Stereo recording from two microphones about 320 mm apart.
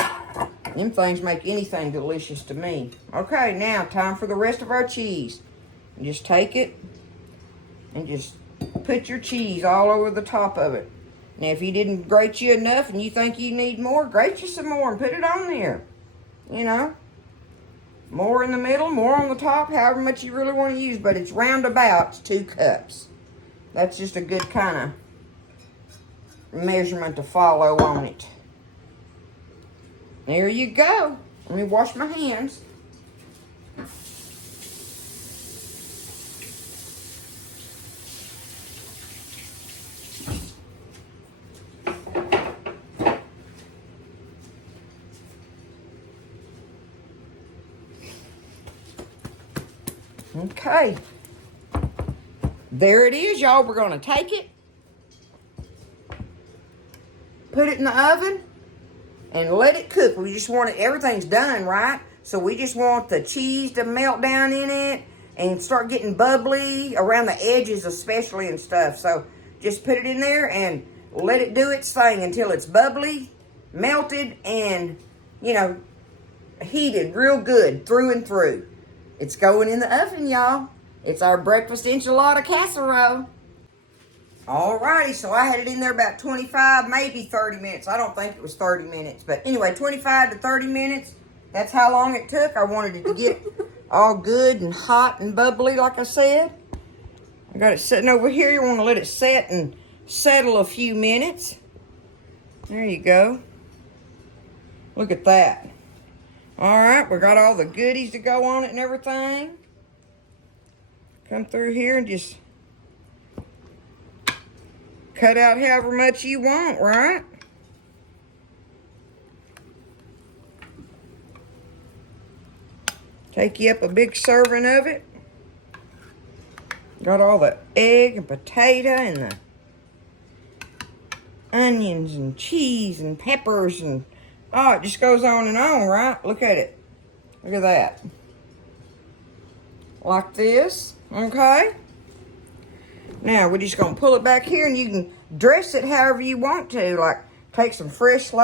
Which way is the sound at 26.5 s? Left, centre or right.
Centre.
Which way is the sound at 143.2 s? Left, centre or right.
Right.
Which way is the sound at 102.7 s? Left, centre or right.
Right.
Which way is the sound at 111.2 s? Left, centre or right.
Right.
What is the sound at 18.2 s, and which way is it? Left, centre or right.
Speech, centre.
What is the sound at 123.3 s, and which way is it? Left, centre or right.
Speech, right.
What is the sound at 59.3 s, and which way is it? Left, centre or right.
Speech, centre.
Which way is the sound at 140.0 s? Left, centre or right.
Centre.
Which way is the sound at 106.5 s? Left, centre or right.
Right.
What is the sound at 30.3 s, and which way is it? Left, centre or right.
Speech, centre.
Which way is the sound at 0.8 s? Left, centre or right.
Centre.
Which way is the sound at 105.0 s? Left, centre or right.
Right.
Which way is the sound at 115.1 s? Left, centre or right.
Right.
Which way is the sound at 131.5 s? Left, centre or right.
Centre.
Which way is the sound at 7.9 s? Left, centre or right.
Centre.